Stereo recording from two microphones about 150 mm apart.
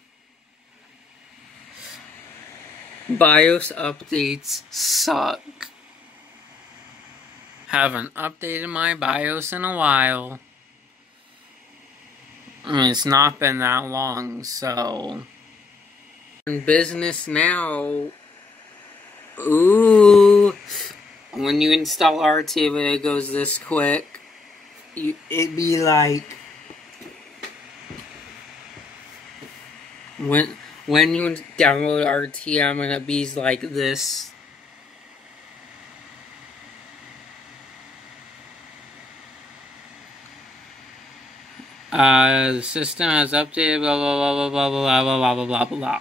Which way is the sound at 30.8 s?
Centre (ahead or behind).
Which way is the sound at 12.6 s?
30° right (ahead or behind).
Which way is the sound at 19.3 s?
15° left (ahead or behind).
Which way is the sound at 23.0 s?
10° left (ahead or behind).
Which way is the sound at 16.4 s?
10° left (ahead or behind).